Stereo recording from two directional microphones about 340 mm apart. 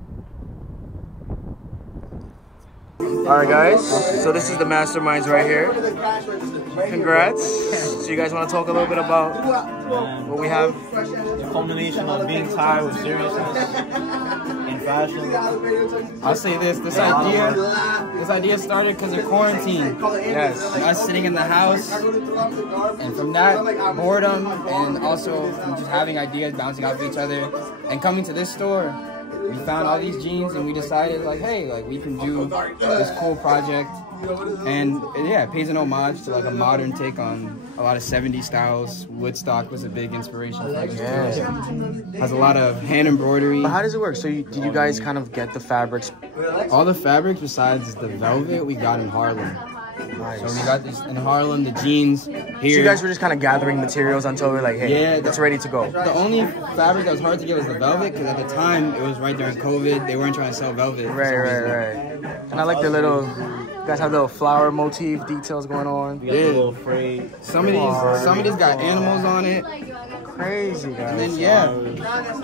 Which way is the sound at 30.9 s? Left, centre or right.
Centre.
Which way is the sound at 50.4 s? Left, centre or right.
Centre.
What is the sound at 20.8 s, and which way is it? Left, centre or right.
A man's voice, left.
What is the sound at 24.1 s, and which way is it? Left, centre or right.
A man's voice, centre.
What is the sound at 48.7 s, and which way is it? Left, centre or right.
Speech, centre.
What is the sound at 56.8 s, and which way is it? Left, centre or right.
A man's voice, centre.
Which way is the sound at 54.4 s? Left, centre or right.
Centre.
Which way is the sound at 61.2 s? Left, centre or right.
Centre.